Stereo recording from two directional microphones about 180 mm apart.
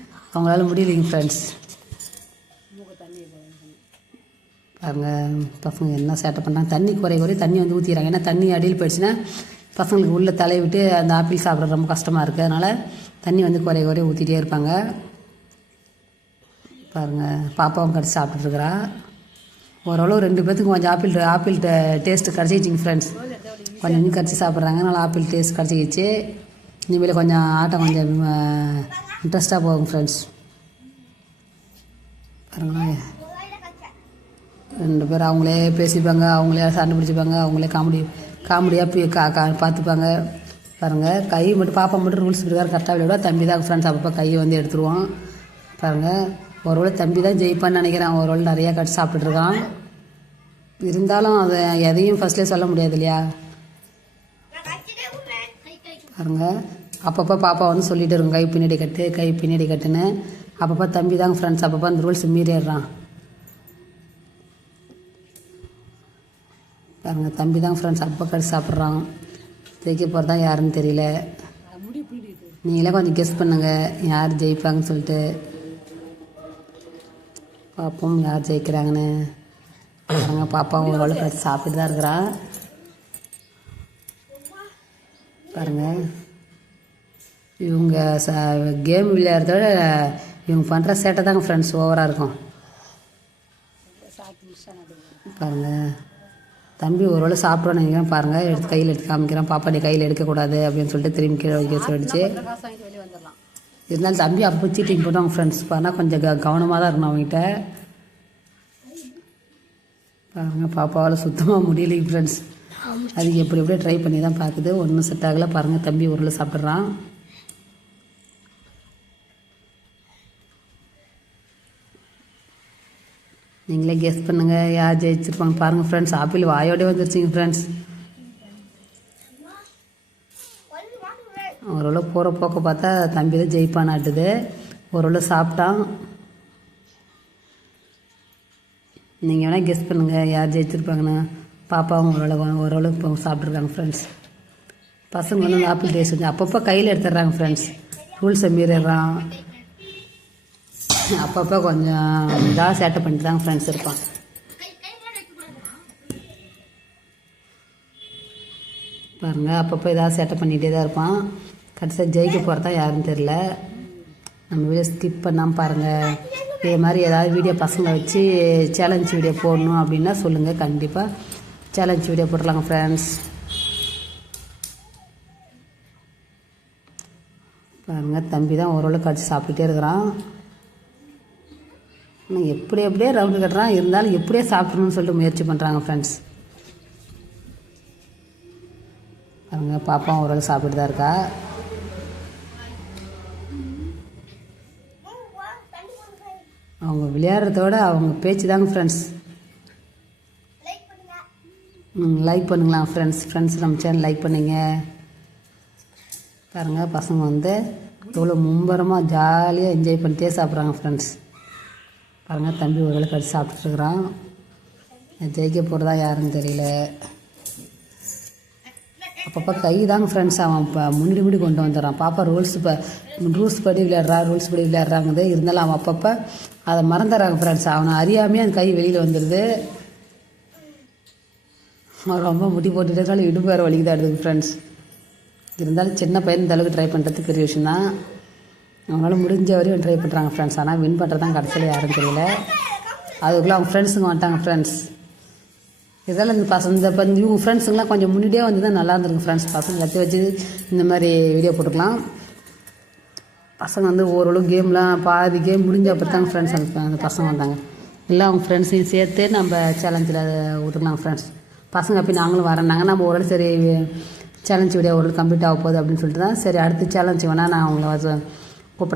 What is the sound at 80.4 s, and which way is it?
Speech, 15° right (ahead or behind).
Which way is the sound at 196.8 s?
15° right (ahead or behind).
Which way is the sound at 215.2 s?
15° right (ahead or behind).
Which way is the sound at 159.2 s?
15° right (ahead or behind).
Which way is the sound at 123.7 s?
15° right (ahead or behind).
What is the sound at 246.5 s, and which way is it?
A woman's voice, 15° right (ahead or behind).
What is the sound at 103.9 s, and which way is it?
Speech, 20° right (ahead or behind).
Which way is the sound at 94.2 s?
Centre (ahead or behind).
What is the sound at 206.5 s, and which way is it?
A woman's voice, 15° right (ahead or behind).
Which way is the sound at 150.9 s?
20° right (ahead or behind).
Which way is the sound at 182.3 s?
15° right (ahead or behind).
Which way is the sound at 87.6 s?
15° right (ahead or behind).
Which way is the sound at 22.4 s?
10° right (ahead or behind).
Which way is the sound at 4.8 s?
15° right (ahead or behind).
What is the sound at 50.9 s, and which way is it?
Speech, 15° right (ahead or behind).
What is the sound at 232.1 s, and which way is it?
A woman's voice, 15° right (ahead or behind).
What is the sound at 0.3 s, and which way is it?
Speech, 15° right (ahead or behind).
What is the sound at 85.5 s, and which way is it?
Speech, 15° right (ahead or behind).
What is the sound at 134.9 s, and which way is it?
A woman's voice, 10° right (ahead or behind).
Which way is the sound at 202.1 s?
15° right (ahead or behind).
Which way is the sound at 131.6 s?
15° right (ahead or behind).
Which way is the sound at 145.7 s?
10° right (ahead or behind).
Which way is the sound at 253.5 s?
10° right (ahead or behind).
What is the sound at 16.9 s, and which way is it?
Speech, 15° right (ahead or behind).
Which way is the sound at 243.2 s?
15° right (ahead or behind).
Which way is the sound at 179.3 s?
15° right (ahead or behind).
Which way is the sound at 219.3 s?
20° right (ahead or behind).